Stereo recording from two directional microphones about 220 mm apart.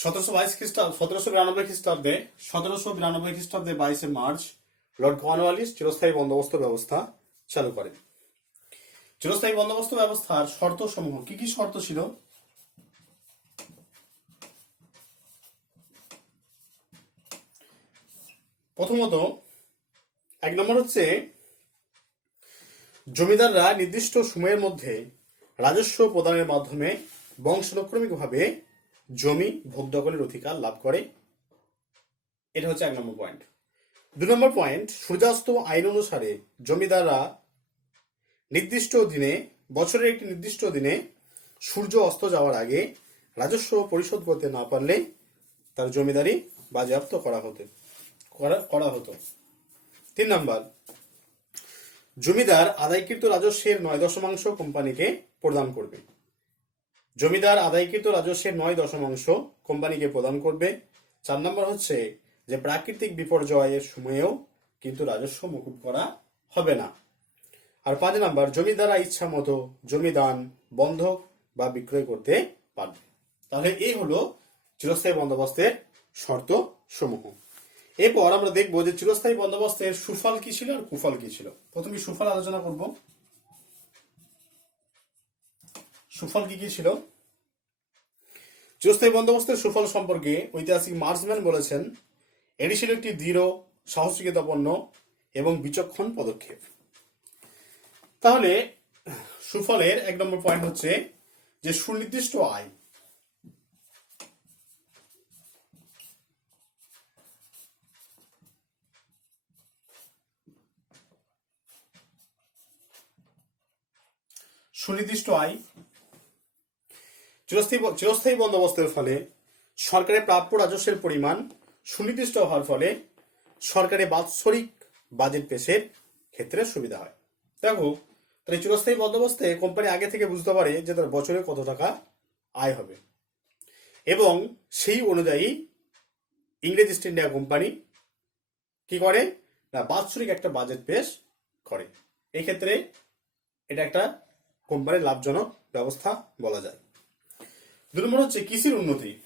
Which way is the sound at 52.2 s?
45° right (ahead or behind).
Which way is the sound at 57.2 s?
45° right (ahead or behind).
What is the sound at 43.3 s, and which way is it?
Speech, 45° right (ahead or behind).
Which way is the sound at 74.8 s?
45° right (ahead or behind).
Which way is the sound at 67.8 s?
45° right (ahead or behind).